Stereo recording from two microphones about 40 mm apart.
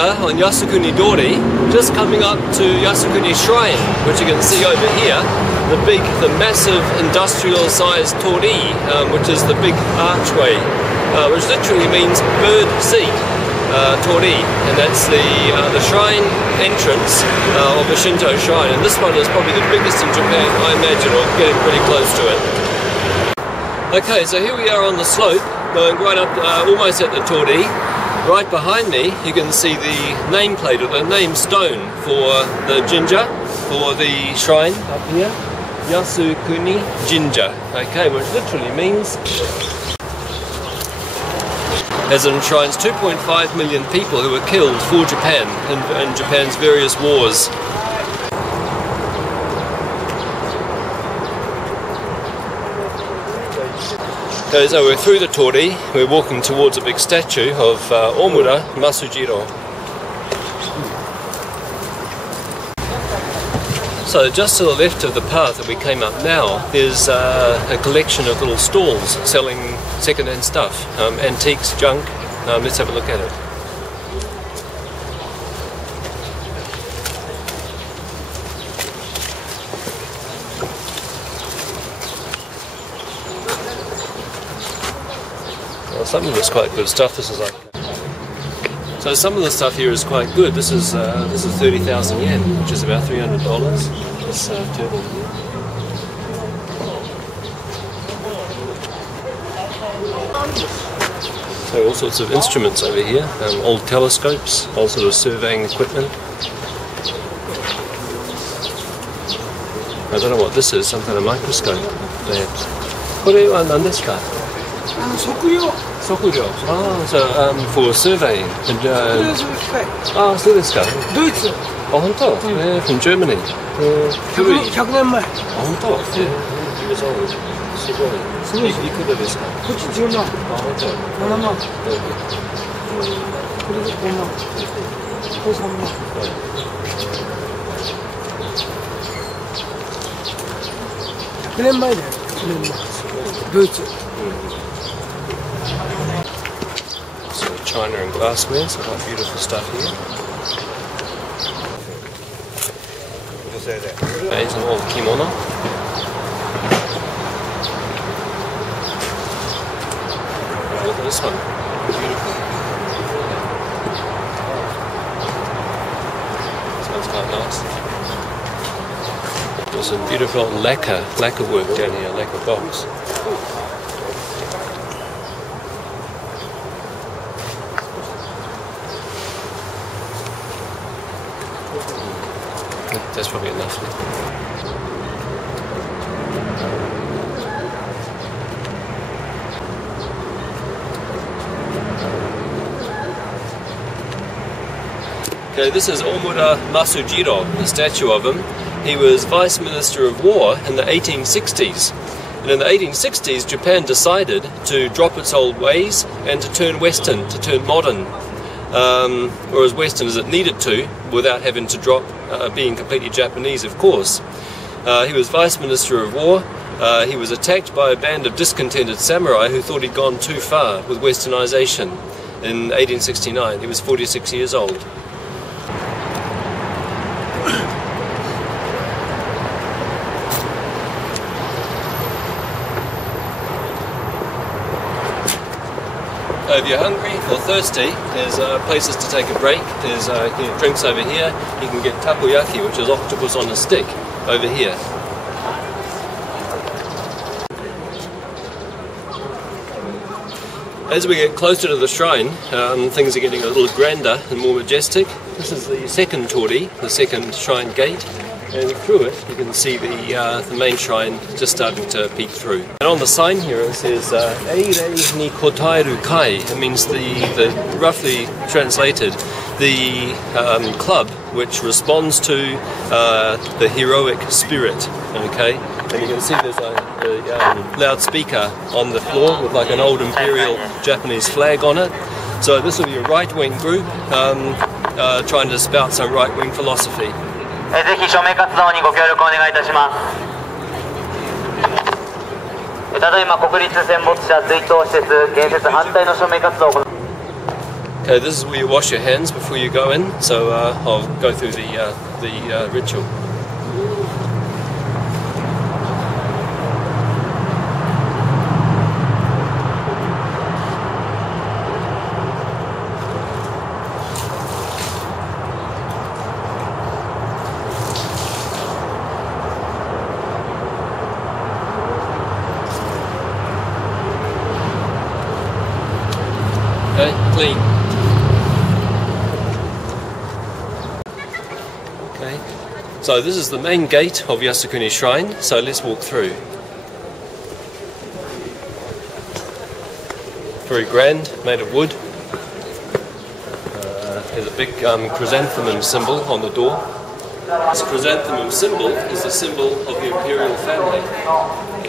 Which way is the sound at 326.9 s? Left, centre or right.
Centre.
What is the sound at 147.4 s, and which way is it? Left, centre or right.
Speech, centre.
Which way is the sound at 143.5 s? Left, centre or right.
Centre.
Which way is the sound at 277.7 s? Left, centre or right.
Centre.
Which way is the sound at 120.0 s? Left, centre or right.
Centre.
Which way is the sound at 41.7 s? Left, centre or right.
Centre.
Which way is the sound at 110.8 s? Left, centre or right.
Centre.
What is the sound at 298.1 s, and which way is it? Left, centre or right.
Speech, centre.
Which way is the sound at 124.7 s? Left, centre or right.
Centre.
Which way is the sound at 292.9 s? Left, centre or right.
Left.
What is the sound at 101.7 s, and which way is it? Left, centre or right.
Speech, centre.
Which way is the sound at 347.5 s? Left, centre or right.
Centre.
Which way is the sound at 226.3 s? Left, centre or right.
Centre.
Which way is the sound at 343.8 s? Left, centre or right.
Centre.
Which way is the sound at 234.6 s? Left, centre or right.
Centre.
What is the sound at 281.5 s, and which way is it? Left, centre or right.
Speech, centre.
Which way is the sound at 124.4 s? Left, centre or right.
Centre.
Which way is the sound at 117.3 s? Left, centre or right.
Centre.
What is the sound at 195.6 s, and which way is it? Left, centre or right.
Speech, centre.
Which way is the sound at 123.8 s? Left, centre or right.
Centre.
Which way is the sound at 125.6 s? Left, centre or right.
Centre.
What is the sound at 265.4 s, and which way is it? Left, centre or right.
Speech, centre.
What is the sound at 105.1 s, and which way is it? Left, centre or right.
Speech, centre.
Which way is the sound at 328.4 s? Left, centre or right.
Centre.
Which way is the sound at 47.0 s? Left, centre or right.
Centre.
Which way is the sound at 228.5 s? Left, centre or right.
Centre.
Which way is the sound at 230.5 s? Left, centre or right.
Centre.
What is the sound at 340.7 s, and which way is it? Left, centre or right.
Speech, centre.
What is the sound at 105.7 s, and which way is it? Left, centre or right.
Speech, centre.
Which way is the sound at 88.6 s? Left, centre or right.
Centre.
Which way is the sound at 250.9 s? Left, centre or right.
Centre.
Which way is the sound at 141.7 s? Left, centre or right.
Centre.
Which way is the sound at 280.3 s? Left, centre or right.
Centre.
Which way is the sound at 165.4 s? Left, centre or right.
Centre.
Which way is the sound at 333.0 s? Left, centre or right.
Centre.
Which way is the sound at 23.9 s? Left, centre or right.
Centre.